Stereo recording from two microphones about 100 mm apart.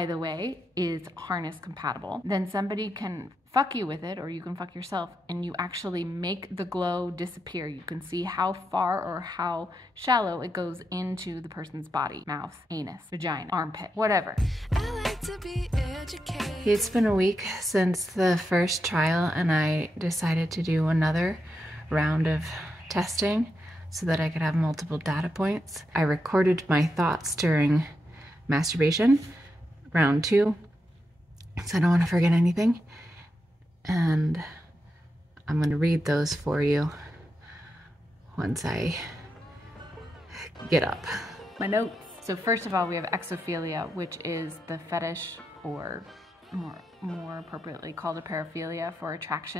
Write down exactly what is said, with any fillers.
by the way, is harness compatible, then somebody can fuck you with it, or you can fuck yourself, and you actually make the glow disappear. You can see how far or how shallow it goes into the person's body, mouth, anus, vagina, armpit, whatever. I like to be educated. It's been a week since the first trial, and I decided to do another round of testing so that I could have multiple data points. I recorded my thoughts during masturbation, round two, so I don't want to forget anything. And I'm going to read those for you once I get up. My notes. So first of all, we have exophilia, which is the fetish, or more, more appropriately called a paraphilia, for attraction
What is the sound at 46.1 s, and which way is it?
Music, centre (ahead or behind).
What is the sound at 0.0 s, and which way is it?
A woman's voice, 45° right (ahead or behind).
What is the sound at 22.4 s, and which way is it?
Speech, centre (ahead or behind).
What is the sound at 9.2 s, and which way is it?
A woman's voice, 45° right (ahead or behind).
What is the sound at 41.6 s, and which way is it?
A woman's voice, 30° right (ahead or behind).